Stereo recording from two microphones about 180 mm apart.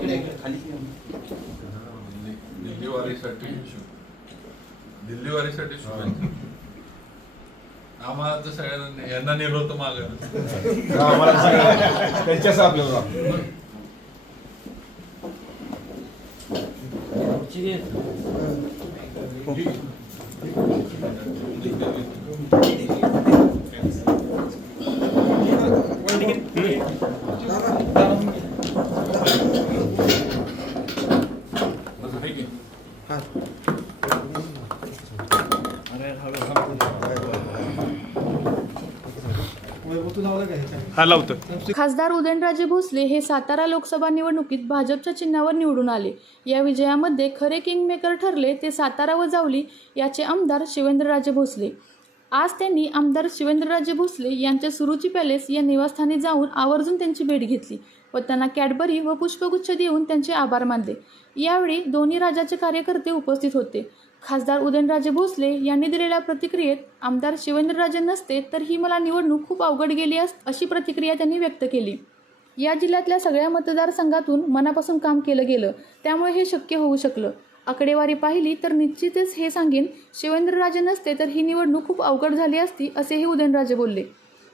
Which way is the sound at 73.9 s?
30° left (ahead or behind).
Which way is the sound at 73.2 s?
10° left (ahead or behind).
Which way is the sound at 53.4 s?
5° left (ahead or behind).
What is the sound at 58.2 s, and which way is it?
A woman's voice, 5° left (ahead or behind).